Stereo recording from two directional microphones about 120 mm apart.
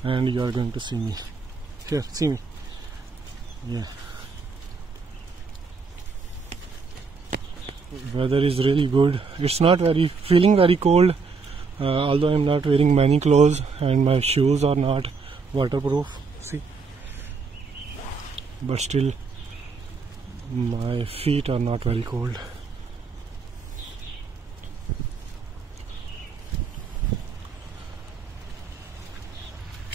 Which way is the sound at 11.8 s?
50° right (ahead or behind).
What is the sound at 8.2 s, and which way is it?
Speech, 50° right (ahead or behind).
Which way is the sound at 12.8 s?
60° right (ahead or behind).